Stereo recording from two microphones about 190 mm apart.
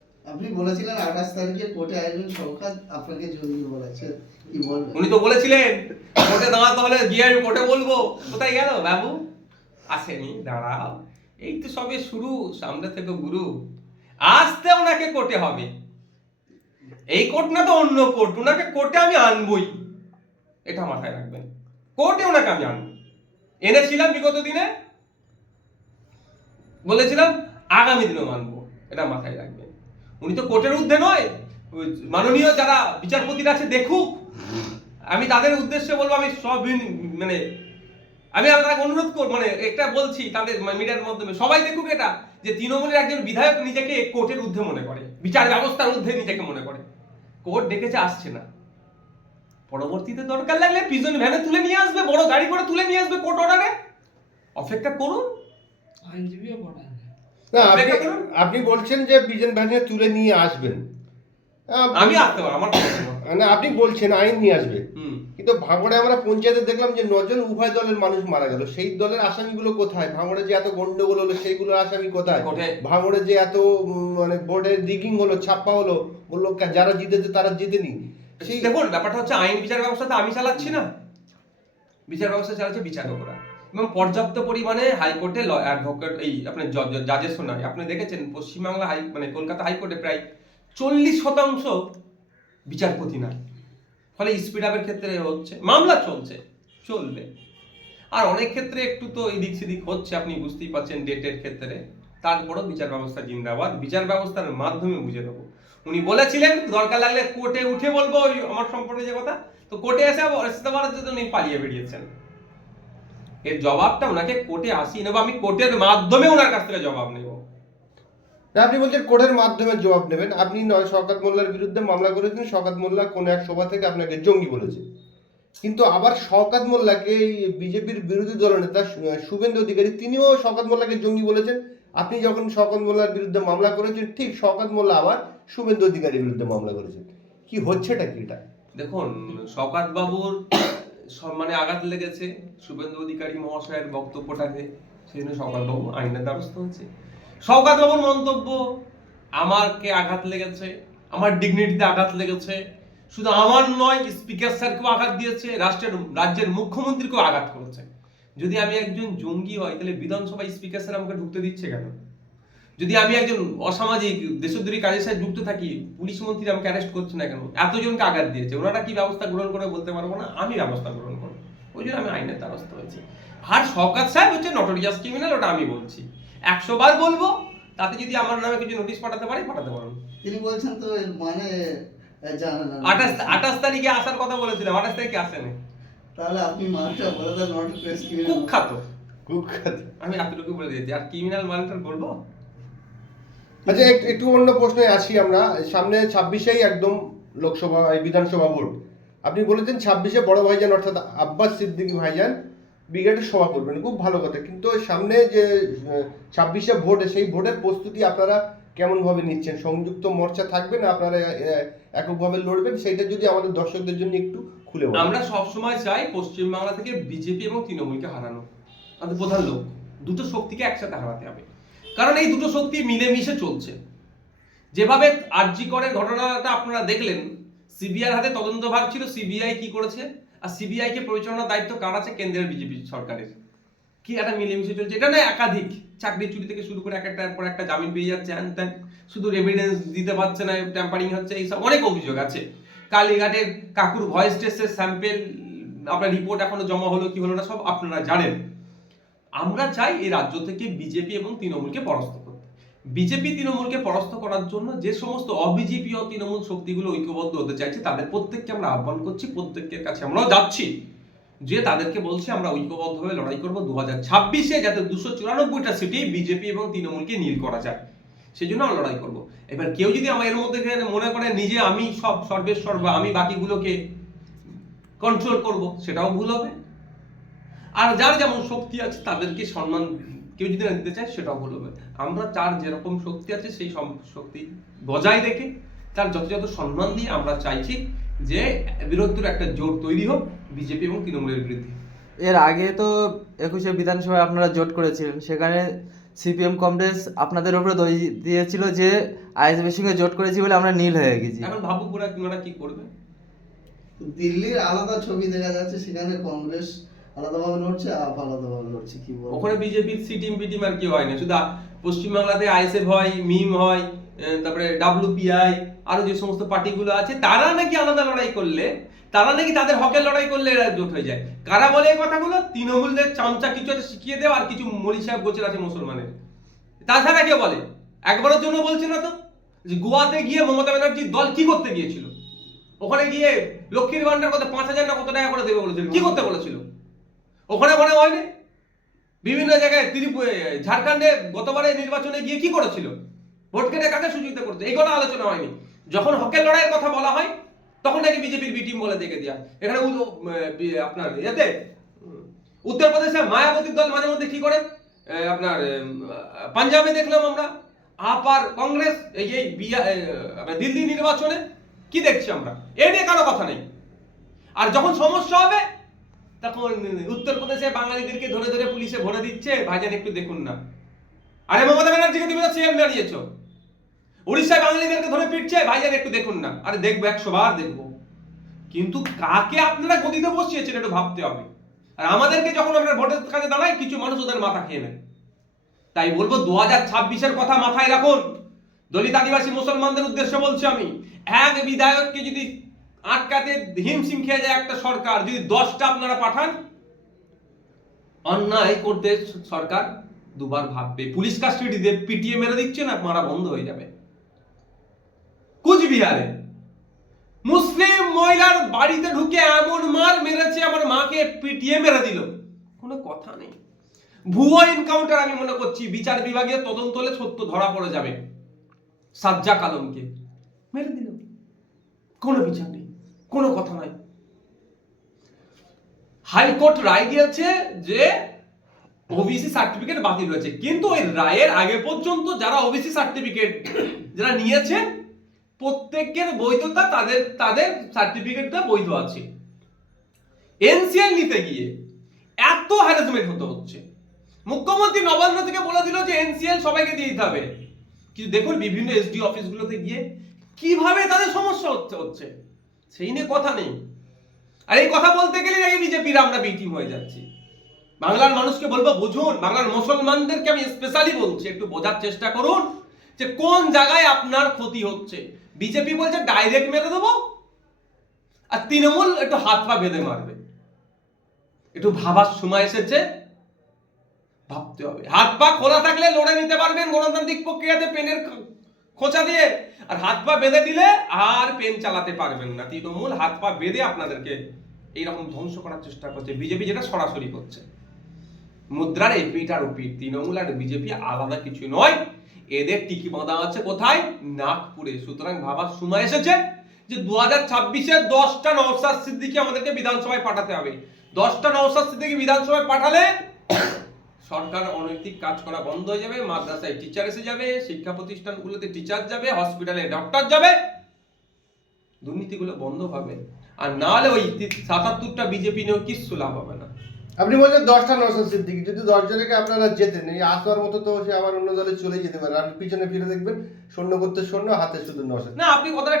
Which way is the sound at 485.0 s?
Centre (ahead or behind).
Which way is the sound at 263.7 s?
Centre (ahead or behind).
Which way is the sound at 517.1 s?
50° left (ahead or behind).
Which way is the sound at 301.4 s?
5° right (ahead or behind).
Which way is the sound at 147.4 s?
Centre (ahead or behind).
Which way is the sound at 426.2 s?
Centre (ahead or behind).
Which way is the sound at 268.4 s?
Centre (ahead or behind).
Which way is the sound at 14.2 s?
Centre (ahead or behind).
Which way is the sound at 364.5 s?
Centre (ahead or behind).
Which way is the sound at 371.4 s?
Centre (ahead or behind).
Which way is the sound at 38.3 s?
5° right (ahead or behind).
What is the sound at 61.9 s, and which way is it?
Speech, centre (ahead or behind).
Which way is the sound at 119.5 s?
55° left (ahead or behind).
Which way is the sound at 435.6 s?
Centre (ahead or behind).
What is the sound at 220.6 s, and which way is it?
A man's voice, centre (ahead or behind).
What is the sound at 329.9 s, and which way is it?
A man's voice, centre (ahead or behind).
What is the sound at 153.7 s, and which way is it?
A man's voice, centre (ahead or behind).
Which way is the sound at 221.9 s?
Centre (ahead or behind).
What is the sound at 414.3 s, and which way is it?
Speech, centre (ahead or behind).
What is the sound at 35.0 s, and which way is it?
A man's voice, centre (ahead or behind).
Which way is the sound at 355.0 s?
Centre (ahead or behind).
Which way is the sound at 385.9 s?
Centre (ahead or behind).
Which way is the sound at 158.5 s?
Centre (ahead or behind).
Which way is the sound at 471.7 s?
Centre (ahead or behind).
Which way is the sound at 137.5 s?
50° left (ahead or behind).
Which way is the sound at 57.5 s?
50° left (ahead or behind).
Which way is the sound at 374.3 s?
Centre (ahead or behind).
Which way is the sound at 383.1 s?
5° right (ahead or behind).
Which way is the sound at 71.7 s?
50° left (ahead or behind).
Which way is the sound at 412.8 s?
Centre (ahead or behind).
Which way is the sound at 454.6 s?
Centre (ahead or behind).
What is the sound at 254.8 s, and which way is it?
A man's voice, centre (ahead or behind).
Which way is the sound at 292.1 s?
15° right (ahead or behind).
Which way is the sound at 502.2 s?
Centre (ahead or behind).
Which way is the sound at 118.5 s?
55° left (ahead or behind).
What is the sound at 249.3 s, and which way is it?
A man's voice, centre (ahead or behind).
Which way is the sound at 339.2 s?
5° right (ahead or behind).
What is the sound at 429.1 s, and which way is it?
Speech, centre (ahead or behind).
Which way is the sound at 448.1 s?
Centre (ahead or behind).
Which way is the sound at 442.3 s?
Centre (ahead or behind).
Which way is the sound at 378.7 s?
Centre (ahead or behind).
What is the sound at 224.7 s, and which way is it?
A man's voice, centre (ahead or behind).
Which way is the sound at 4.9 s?
Centre (ahead or behind).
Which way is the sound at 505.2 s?
Centre (ahead or behind).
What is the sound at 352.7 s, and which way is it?
A man's voice, centre (ahead or behind).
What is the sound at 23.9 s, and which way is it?
A man's voice, 5° right (ahead or behind).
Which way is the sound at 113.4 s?
Centre (ahead or behind).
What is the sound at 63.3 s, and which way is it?
A man's voice, 50° left (ahead or behind).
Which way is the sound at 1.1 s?
40° left (ahead or behind).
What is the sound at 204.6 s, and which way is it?
Speech, 55° left (ahead or behind).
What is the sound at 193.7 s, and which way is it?
Speech, 50° left (ahead or behind).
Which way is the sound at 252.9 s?
Centre (ahead or behind).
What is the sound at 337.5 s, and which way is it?
A man's voice, centre (ahead or behind).